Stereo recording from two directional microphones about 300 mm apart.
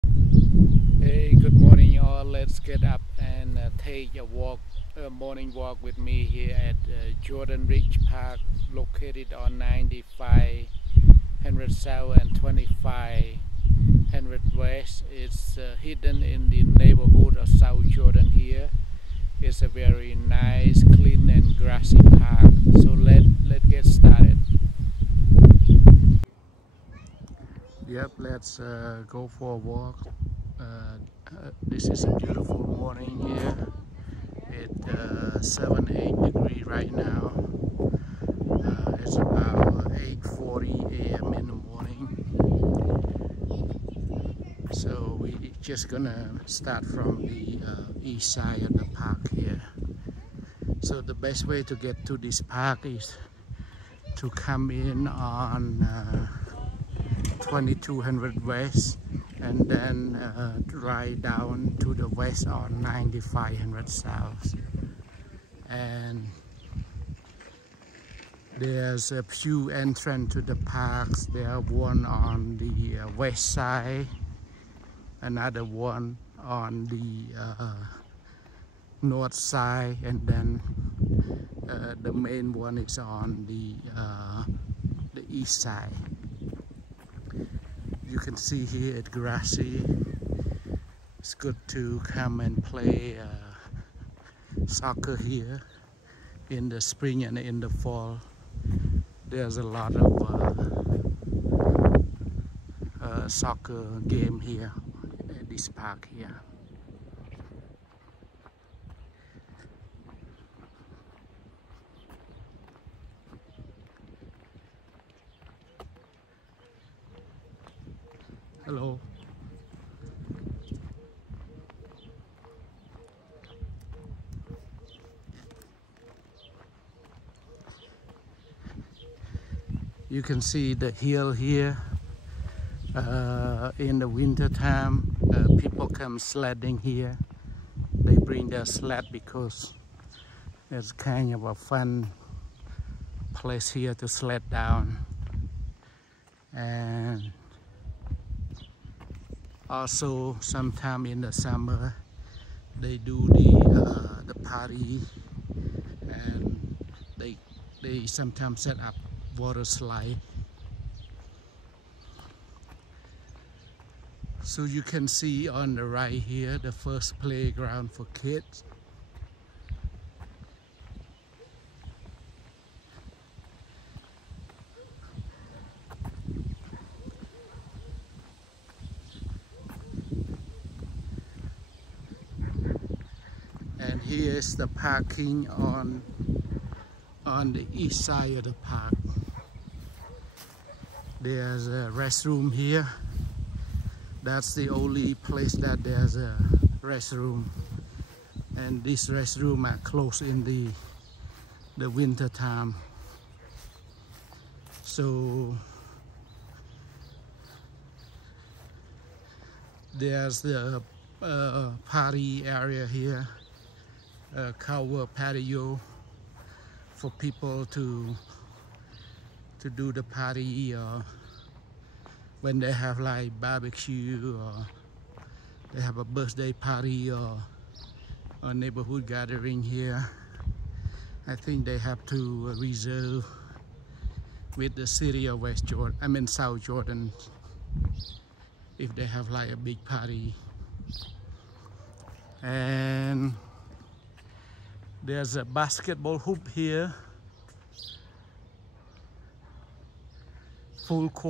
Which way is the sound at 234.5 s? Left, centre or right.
Centre.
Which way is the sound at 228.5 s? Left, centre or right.
Centre.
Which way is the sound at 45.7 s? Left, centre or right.
Centre.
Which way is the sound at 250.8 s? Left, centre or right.
Centre.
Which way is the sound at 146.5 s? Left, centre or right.
Centre.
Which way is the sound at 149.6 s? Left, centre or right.
Centre.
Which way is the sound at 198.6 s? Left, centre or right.
Centre.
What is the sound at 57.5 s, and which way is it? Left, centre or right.
Speech, centre.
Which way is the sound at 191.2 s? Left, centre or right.
Centre.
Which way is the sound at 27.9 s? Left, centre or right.
Centre.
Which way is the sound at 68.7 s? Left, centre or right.
Centre.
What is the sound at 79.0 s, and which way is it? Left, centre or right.
Speech, centre.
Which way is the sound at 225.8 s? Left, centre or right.
Centre.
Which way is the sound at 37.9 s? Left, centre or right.
Centre.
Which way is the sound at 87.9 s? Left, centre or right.
Centre.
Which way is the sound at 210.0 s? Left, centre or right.
Centre.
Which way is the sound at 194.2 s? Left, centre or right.
Centre.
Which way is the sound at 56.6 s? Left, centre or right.
Left.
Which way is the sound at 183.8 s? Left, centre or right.
Centre.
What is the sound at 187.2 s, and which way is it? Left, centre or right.
Speech, centre.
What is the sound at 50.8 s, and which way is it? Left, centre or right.
Speech, centre.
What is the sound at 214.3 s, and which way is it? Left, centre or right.
Speech, centre.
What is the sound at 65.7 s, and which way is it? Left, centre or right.
Speech, centre.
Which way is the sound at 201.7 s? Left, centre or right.
Centre.